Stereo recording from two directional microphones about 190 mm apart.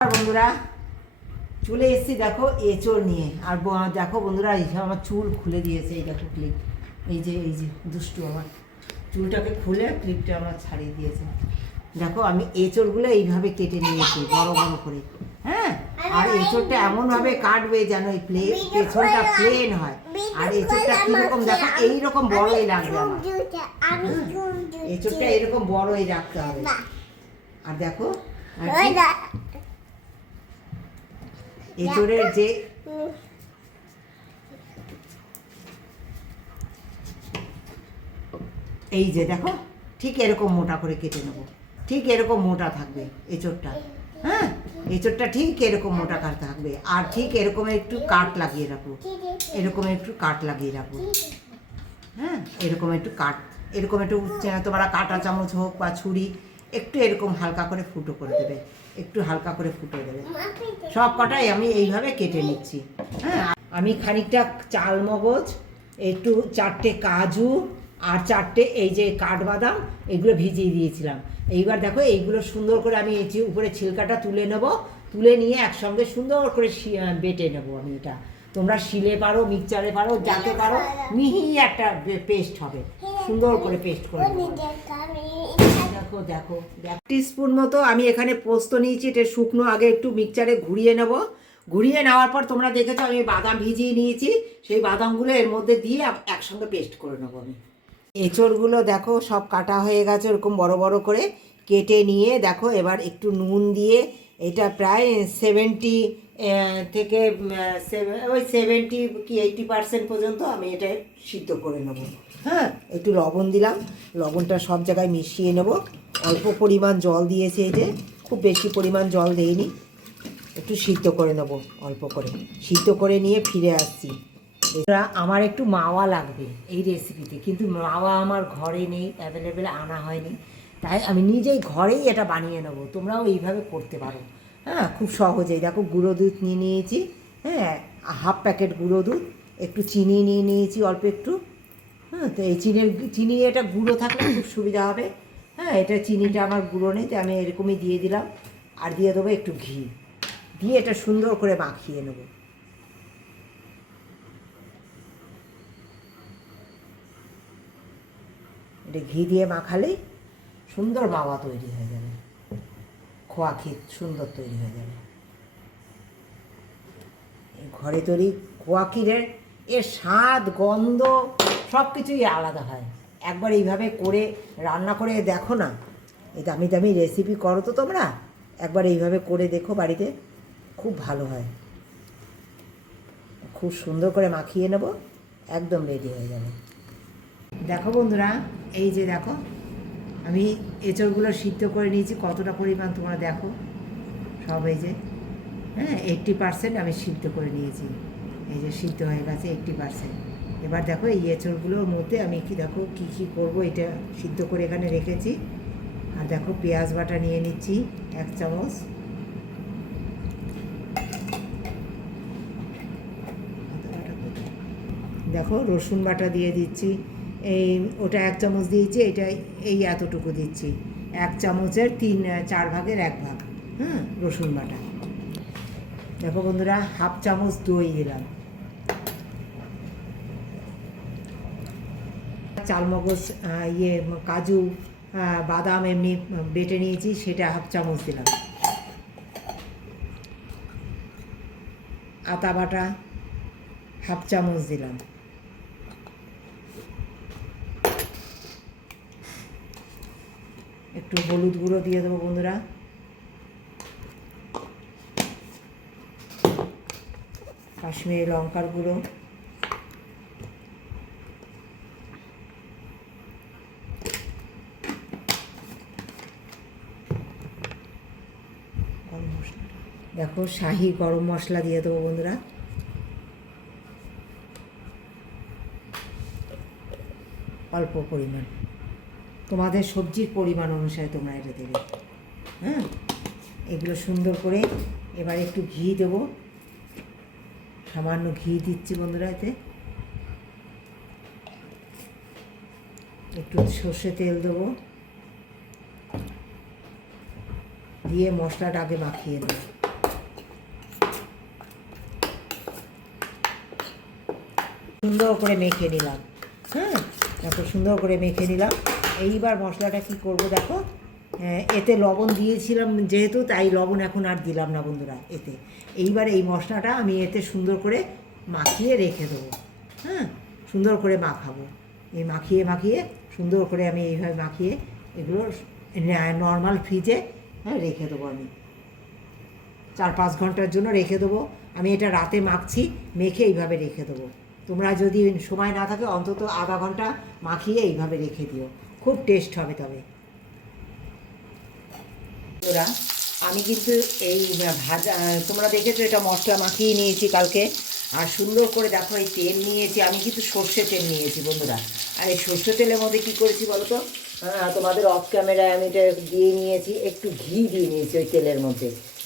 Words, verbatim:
বন্ধুরা চলে এসেছি দেখো এঁচড় নিয়ে। আর দেখো বন্ধুরা এই আমার চুল খুলে দিয়েছে, এই দেখো ক্লিপ, এই যে এই যে দুষ্টু আমার চুলটাকে খুলে ক্লিপটা আমার ছাড়িয়ে দিয়েছে। দেখো আমি এঁচড়গুলো এইভাবে কেটে নিয়েছি বড় বড় করে, হ্যাঁ। আর এঁচড়টা এমনভাবে কাটবে যেন এই প্লে পেছনটা প্লেন হয়। আর এঁচড়টা কীরকম দেখো এইরকম বড়ই লাগবে আমার, এঁচড়টা এরকম বড়ই রাখতে হবে। আর দেখো এঁচড়ের যে এই যে দেখো ঠিক এরকম মোটা করে কেটে নেবো, ঠিক এরকম মোটা থাকবে এঁচড়টা, হ্যাঁ। এঁচড়টা ঠিক এরকম মোটা কাটতে থাকবে। আর ঠিক এরকম একটু কাট লাগিয়ে রাখবো, এরকম একটু কাট লাগিয়ে রাখবো, হ্যাঁ। এরকম একটু কাট, এরকম একটু তোমরা কাঁটা চামচ হোক বা ছুরি একটু এরকম হালকা করে ফুটো করে দেবে, একটু হালকা করে ফুটো দেবে। সব কটাই আমি এইভাবে কেটে নিচ্ছি, হ্যাঁ। আমি খানিকটা চাল মগজ, একটু চারটে কাজু আর চারটে এই যে কাঠবাদাম এগুলো ভিজিয়ে দিয়েছিলাম। এইবার দেখো এইগুলো সুন্দর করে আমি এই উপরে ছিলকাটা তুলে নেব, তুলে নিয়ে একসঙ্গে সুন্দর করে বেটে নেব আমি। এটা তোমরা শিলে পারো, মিক্সচারে পারো, যাতে পারো, মিহি একটা পেস্ট হবে, সুন্দর করে পেস্ট করে দেখো দেখো এক টিস্পুন মতো আমি এখানে পোস্ত নিয়েছি। এটা শুকনো আগে একটু মিক্সচারে ঘুরিয়ে নেব। ঘুরিয়ে নেওয়ার পর তোমরা দেখেছো আমি বাদাম ভিজিয়ে নিয়েছি, সেই বাদামগুলো এর মধ্যে দিয়ে একসঙ্গে পেস্ট করে নেবো আমি। এঁচড়গুলো দেখো সব কাটা হয়ে গেছে, এরকম বড় বড় করে কেটে নিয়ে দেখো এবার একটু নুন দিয়ে, এটা প্রায় সেভেন্টি থেকে ওই সেভেন্টি কি এইটি পার্সেন্ট পর্যন্ত আমি এটা সিদ্ধ করে নেব, হ্যাঁ। একটু লবণ দিলাম, লবণটা সব জায়গায় মিশিয়ে নেব। অল্প পরিমাণ জল দিয়েছে, এই যে খুব বেশি পরিমাণ জল দেইনি, একটু সিদ্ধ করে নেব অল্প করে। সিদ্ধ করে নিয়ে ফিরে আসছি। এটা আমার একটু মাওয়া লাগবে এই রেসিপিতে, কিন্তু মাওয়া আমার ঘরে নেই, অ্যাভেলেবেল আনা হয়নি, তাই আমি নিজেই ঘরেই এটা বানিয়ে নেব। তোমরাও এইভাবে করতে পারো, হ্যাঁ, খুব সহজেই। দেখো গুঁড়ো দুধ নিয়ে নিয়েছি, হ্যাঁ, হাফ প্যাকেট গুঁড়ো দুধ, একটু চিনি নিয়ে নিয়েছি অল্প একটু, হ্যাঁ। তো এই চিনির চিনি এটা গুঁড়ো থাকলে খুব সুবিধা হবে, হ্যাঁ। এটা চিনিটা আমার গুঁড়ো নেই, তো আমি এরকমই দিয়ে দিলাম। আর দিয়ে দেবো একটু ঘি, দিয়ে এটা সুন্দর করে মাখিয়ে নেব। এটা ঘি দিয়ে মাখালেই সুন্দর মাওয়া তৈরি হয়ে যাবে, খোয়া ক্ষীর সুন্দর তৈরি হয়ে যাবে। ঘরে তৈরি খোয়া ক্ষীরের এর স্বাদ, গন্ধ সব কিছুই আলাদা হয়। একবার এইভাবে করে রান্না করে দেখো না, এই দামি দামি রেসিপি করো তো তোমরা, একবার এইভাবে করে দেখো বাড়িতে, খুব ভালো হয়। খুব সুন্দর করে মাখিয়ে নেব, একদম রেডি হয়ে যাবে। দেখো বন্ধুরা, এই যে দেখো আমি এঁচড়গুলো সিদ্ধ করে নিয়েছি, কতটা পরিমাণ তোমরা দেখো সব, এই যে হ্যাঁ এইট্টি পারসেন্ট আমি সিদ্ধ করে নিয়েছি, এই যে সিদ্ধ হয়ে গেছে এইট্টি পারসেন্ট। এবার দেখো এই এঁচড়গুলোর মধ্যে আমি কি দেখো কী কী করবো, এটা সিদ্ধ করে এখানে রেখেছি। আর দেখো পেঁয়াজ বাটা নিয়ে নিচ্ছি এক চামচ, দেখো রসুন বাটা দিয়ে দিচ্ছি, এই ওটা এক চামচ দিয়েছি, এটা এই এতটুকু দিচ্ছি, এক চামচের তিন চার ভাগের এক ভাগ হ্যাঁ রসুন বাটা। দেখো বন্ধুরা হাফ চামচ দই দিলাম, চালমগজ ইয়ে কাজু বাদাম এমনি বেটে নিয়েছি, সেটা হাফ চামচ দিলাম, আতা বাটা হাফ চামচ দিলাম, একটু হলুদ গুঁড়ো দিয়ে দেবো বন্ধুরা, কাশ্মীরি লঙ্কার গুঁড়ো, দেখো শাহি গরম মশলা দিয়ে দেবো বন্ধুরা, অল্প পরিমাণ, তোমাদের সবজির পরিমাণ অনুসারে তোমরা এটা দেবে হ্যাঁ। এগুলো সুন্দর করে এবার একটু ঘি দেবো, সামান্য ঘি দিচ্ছি বন্ধুরা, এতে একটু সর্ষে তেল দেবো, দিয়ে মশলাটা আগে মাখিয়ে দেবো। সুন্দর করে মেখে নিলাম হ্যাঁ, দেখো সুন্দর করে মেখে নিলাম। এইবার মশলাটা কি করব দেখো, এতে লবণ দিয়েছিলাম যেহেতু, তাই লবণ এখন আর দিলাম না বন্ধুরা এতে। এইবার এই মশলাটা আমি এতে সুন্দর করে মাখিয়ে রেখে দেবো হ্যাঁ, সুন্দর করে মাখাবো, এই মাখিয়ে মাখিয়ে সুন্দর করে আমি এইভাবে মাখিয়ে এগুলো নর্মাল ফ্রিজে হ্যাঁ রেখে দেবো, আমি চার পাঁচ ঘন্টার জন্য রেখে দেবো। আমি এটা রাতে মাখছি, মেখে এইভাবে রেখে দেবো। তোমরা যদি সময় না থাকে অন্তত আধা ঘন্টা মাখিয়ে এইভাবে রেখে দিও, খুব টেস্ট হবে। তবে ওরা আমি কিন্তু এই ভাজা, তোমরা দেখেছো এটা মশলা মাখিয়ে নিয়েছি কালকে, আর সুন্দর করে দেখো এই তেল নিয়েছি, আমি কিন্তু সর্ষে তেল নিয়েছি বন্ধুরা। আর এই সর্ষে তেলের মধ্যে কী করেছি বলো তো, তোমাদের অফ ক্যামেরায় আমি এটা দিয়ে নিয়েছি, একটু ঘি দিয়ে নিয়েছি ওই তেলের মধ্যে।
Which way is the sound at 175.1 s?
5° right (ahead or behind).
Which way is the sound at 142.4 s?
20° right (ahead or behind).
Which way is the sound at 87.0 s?
Centre (ahead or behind).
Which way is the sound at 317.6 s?
65° left (ahead or behind).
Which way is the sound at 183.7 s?
20° right (ahead or behind).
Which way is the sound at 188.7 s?
70° left (ahead or behind).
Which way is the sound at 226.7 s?
45° left (ahead or behind).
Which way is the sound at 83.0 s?
30° left (ahead or behind).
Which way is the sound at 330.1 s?
55° left (ahead or behind).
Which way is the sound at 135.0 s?
15° right (ahead or behind).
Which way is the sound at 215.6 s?
40° left (ahead or behind).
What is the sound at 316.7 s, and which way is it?
Speech, 40° left (ahead or behind).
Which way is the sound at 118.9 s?
30° right (ahead or behind).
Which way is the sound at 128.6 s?
25° left (ahead or behind).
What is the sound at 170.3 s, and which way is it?
Speech, 10° left (ahead or behind).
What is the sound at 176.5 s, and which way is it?
A woman's voice, 20° right (ahead or behind).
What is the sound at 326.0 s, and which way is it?
Speech, 60° left (ahead or behind).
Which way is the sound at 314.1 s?
40° left (ahead or behind).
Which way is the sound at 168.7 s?
15° right (ahead or behind).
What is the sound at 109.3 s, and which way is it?
Speech, 10° left (ahead or behind).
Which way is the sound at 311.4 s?
40° left (ahead or behind).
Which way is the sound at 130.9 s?
20° right (ahead or behind).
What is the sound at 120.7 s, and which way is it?
A woman's voice, 25° right (ahead or behind).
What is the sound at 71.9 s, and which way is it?
A woman's voice, 25° right (ahead or behind).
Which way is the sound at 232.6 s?
40° left (ahead or behind).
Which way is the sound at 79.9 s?
20° left (ahead or behind).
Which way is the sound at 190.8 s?
60° left (ahead or behind).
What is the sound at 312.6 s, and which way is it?
Speech, 65° left (ahead or behind).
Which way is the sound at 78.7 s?
25° right (ahead or behind).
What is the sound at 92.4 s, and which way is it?
Speech, 25° left (ahead or behind).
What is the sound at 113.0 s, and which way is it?
Speech, 25° right (ahead or behind).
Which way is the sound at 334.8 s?
50° left (ahead or behind).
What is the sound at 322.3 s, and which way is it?
Speech, 60° left (ahead or behind).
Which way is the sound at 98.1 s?
25° right (ahead or behind).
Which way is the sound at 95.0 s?
30° left (ahead or behind).